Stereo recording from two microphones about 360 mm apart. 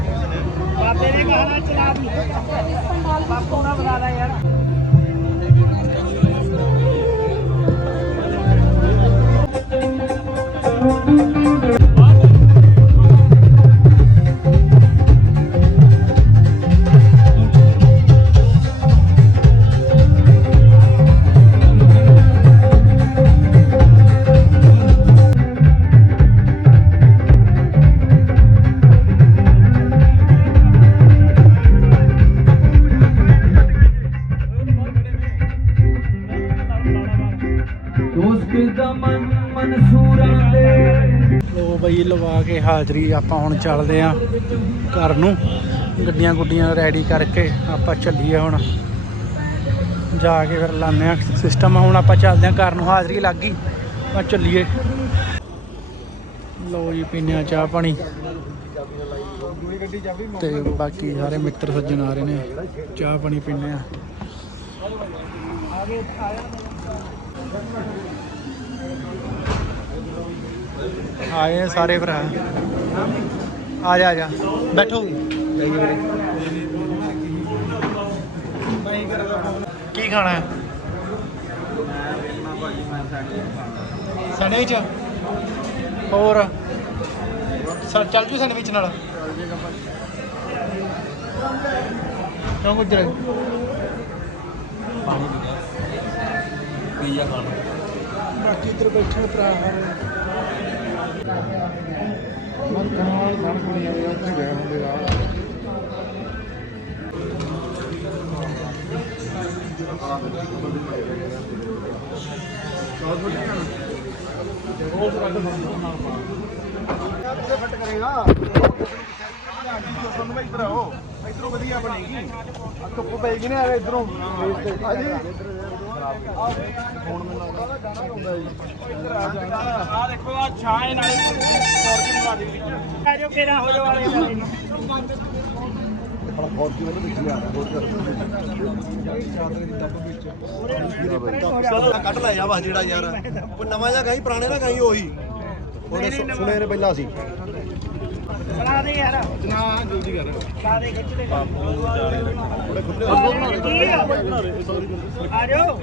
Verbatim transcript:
बाबे ने कहना चला दी बापू ना बुला रहा यार ਲੋ ਬਈ ਲਵਾ ਕੇ ਹਾਜ਼ਰੀ ਆਪਾਂ ਹੁਣ ਚੱਲਦੇ ਆਂ ਘਰ ਨੂੰ ਗੱਡੀਆਂ ਗੁੱਡੀਆਂ ਰੈਡੀ ਕਰਕੇ ਆਪਾਂ ਚੱਲੀਏ ਹੁਣ ਜਾ ਕੇ ਫਿਰ ਲਾਉਂਦੇ ਆ ਸਿਸਟਮ ਹੁਣ ਆਪਾਂ ਚੱਲਦੇ ਆਂ ਘਰ ਨੂੰ ਹਾਜ਼ਰੀ ਲੱਗ ਗਈ ਆਪਾਂ ਚੱਲੀਏ ਲੋ ਜੀ ਪੀਨੇ ਆ ਚਾਹ ਪਾਣੀ ਤੇ ਬਾਕੀ ਸਾਰੇ ਮਿੱਤਰ ਸੱਜਣ ਆ ਰਹੇ ਨੇ ਚਾਹ ਪਾਣੀ ਪੀਨੇ ਆ आए हैं सारे भरा आ जा आ जा बैठो की खाना है सैंडविच और चल जू सैंडविच नाल क्यों गुजरे पिज़्ज़ा खाना बाकी इधर बैठे भरा ਧੁੱਪ ਪੈਗੀ ਨਾ ਇਧਰੋਂ ਹੁਣ ਮੈਨੂੰ ਲੱਗਦਾ ਗਾਣਾ ਹੁੰਦਾ ਜੀ ਇੱਧਰ ਆ ਆ ਦੇਖੋ ਆ ਛਾਏ ਨਾਲੇ ਫੋਰਚੂਨ ਬਣਾ ਦੇ ਵਿੱਚ ਆ ਜੋ ਕਿਹੜਾ ਹੋ ਜੋ ਵਾਲੇ ਬੜਾ ਫੋਰਚੂਨ ਵਿੱਚ ਲਿਖਿਆ ਆ ਬਹੁਤ ਚਾਦਰ ਦੀ ਡੱਬ ਵਿੱਚ ਕੱਢ ਲੈ ਜਾ ਬਸ ਜਿਹੜਾ ਯਾਰ ਕੋਈ ਨਵਾਂ ਜਿਹਾ ਗਾਈ ਪੁਰਾਣੇ ਦਾ ਗਾਈ ਉਹੀ ਉਹਨੇ ਸੁਣੇ ਨੇ ਪਹਿਲਾਂ ਸੀ ਬਣਾ ਦੇ ਯਾਰ ਨਾ ਜਲਦੀ ਕਰ ਬਣਾ ਦੇ ਖਿੱਚ ਦੇ ਥੋੜੇ ਖੁੱਲੇ ਬਣਾ ਦੇ ਆ ਜਾਓ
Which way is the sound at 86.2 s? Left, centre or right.
Centre.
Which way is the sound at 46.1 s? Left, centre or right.
Centre.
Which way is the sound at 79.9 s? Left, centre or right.
Centre.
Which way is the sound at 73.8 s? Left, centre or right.
Centre.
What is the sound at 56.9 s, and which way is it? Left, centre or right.
Speech, centre.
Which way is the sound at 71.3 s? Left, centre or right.
Centre.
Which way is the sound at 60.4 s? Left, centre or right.
Centre.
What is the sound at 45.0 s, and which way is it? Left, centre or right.
Speech, centre.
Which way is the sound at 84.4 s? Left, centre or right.
Centre.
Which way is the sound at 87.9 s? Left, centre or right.
Centre.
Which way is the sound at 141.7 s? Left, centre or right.
Left.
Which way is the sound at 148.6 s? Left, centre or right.
Left.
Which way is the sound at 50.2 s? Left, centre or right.
Centre.